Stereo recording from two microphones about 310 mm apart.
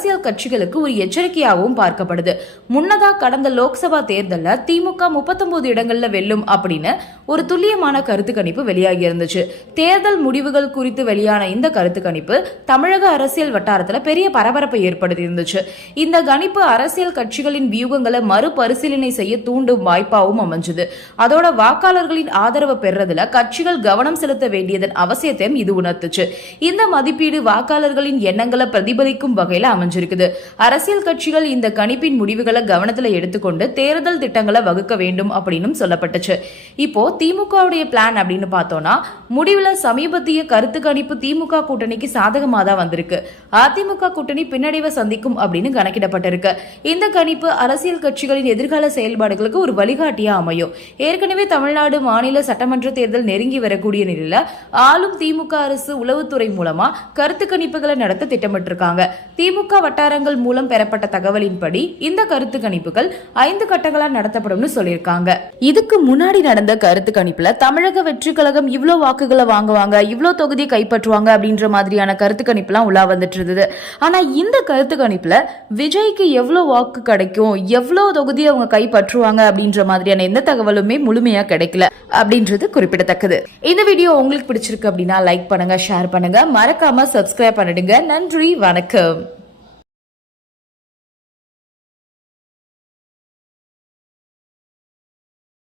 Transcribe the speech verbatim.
அரசியல் கட்சிகளுக்கு ஒரு எச்சரிக்கையாகவும் பார்க்கப்படுது. முன்னதா கடந்த லோக்சபா தேர்தல்ல திமுக முப்பத்தி ஒன்பது இடங்கள்ல வெல்லும் அப்படின்னு ஒரு துல்லியமான கருத்து கணிப்பு வெளியாகி இருந்துச்சு. தேர்தல் முடிவுகள் குறித்து வெளியான இந்த கருத்து கணிப்பு தமிழக அரசியல் வட்டாரத்துல பெரிய பரபரப்பை ஏற்படுத்தி இருந்துச்சு. இந்த கணிப்பு அரசியல் கட்சிகளின் வியூகங்களை மறுபரிசீலனை செய்ய தூண்டும் வாய்ப்பாகவும் அமைஞ்சது. அதோட வாக்காளர்களின் ஆதரவை பெறதுல கட்சிகள் கவனம் செலுத்த வேண்டியதன் அவசியத்தையும் இது உணர்த்துச்சு. இந்த மதிப்பீடு வாக்காளர்களின் எண்ணங்களை பிரதிபலிக்கும் வகையில அமைஞ்சிருக்குது. அரசியல் கட்சிகள் இந்த கணிப்பின் முடிவுகளை கவனத்துல எடுத்துக்கொண்டு தேர்தல் திட்டங்களை வகுக்க வேண்டும் அப்படின்னு சொல்லப்பட்டுச்சு. இப்போ திமுகவுடைய பிளான் அப்படின்னு பார்த்தோம்னா, முடிவுல சமீபத்திய கருத்து கணிப்பு திமுக கூட்டணிக்கு சாதகமா தான் வந்திருக்கு. அதிமுக கூட்டணி பின்னடைவை சந்திக்கும் அப்படின்னு கணக்கிடப்பட்டிருக்கு. இந்த கணிப்பு அரசியல் கட்சிகளின் எதிர்கால செயல்பாடுகளுக்கு ஒரு வழிகாட்டியா அமையும். ஏற்கனவே தமிழ்நாடு மாநில சட்டமன்ற தேர்தல் நெருங்கி வரக்கூடிய நிலையில ஆளும் திமுக அரசு உளவுத்துறை மூலமா கருத்து கணிப்புகளை நடத்த திட்டமிட்டிருக்காங்க. திமுக வட்டாரங்கள் மூலம் பெறப்பட்ட தகவலின்படி இந்த கருத்து கணிப்புகள் ஐந்து கட்டங்களா நடத்தப்படும் சொல்லியிருக்காங்க. இதுக்கு முன்னாடி நடந்த கருத்து கணிப்புல தமிழக வெற்றி கழகம் இவ்வளவு வாக்குகளை வாங்குவாங்க, இவ்வளவு தொகுதியை கைப்பற்றுவாங்க அப்படின்ற மாதிரியான கருத்து கணிப்பு எல்லாம் உலா வந்துட்டு இருந்தது. ஆனா இந்த கருத்து கணிப்புல விஜய்க்கு எவ்வளவு வாக்கு கிடைக்கும், எவ்வளவு தொகுதியை அவங்க கைப்பற்றுவாங்க அப்படின்ற மாதிரியான எந்த தகவலுமே முழுமையா கிடைக்கல அப்படின்றது குறிப்பிடத்தக்கது. இந்த வீடியோ உங்களுக்கு பிடிச்சிருக்கு அப்படின்னா லைக் பண்ணுங்க, ஷேர் பண்ணுங்க, மறக்காம சப்ஸ்கிரைப் பண்ணிடுங்க. நன்றி, வணக்கம்.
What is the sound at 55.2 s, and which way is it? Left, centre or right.
A woman's voice, centre.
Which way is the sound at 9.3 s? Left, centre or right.
Centre.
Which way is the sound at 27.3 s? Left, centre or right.
Centre.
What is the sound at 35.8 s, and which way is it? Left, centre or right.
A woman's voice, centre.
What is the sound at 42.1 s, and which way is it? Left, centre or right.
A woman's voice, centre.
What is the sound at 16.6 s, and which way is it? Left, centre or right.
A woman's voice, centre.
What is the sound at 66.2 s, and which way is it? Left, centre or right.
A woman's voice, centre.